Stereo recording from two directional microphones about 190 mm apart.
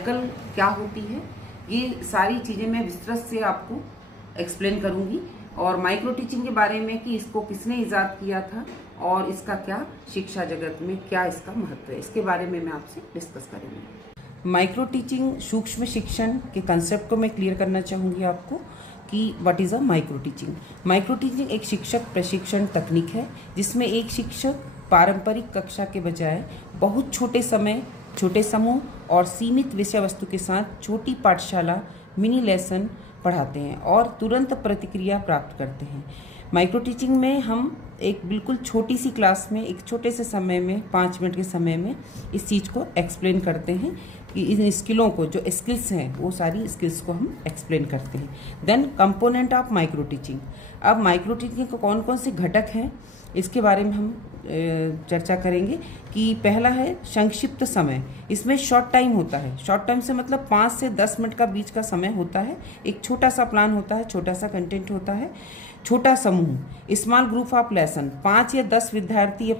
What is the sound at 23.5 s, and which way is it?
Speech, 40° left (ahead or behind).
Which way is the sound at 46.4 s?
40° left (ahead or behind).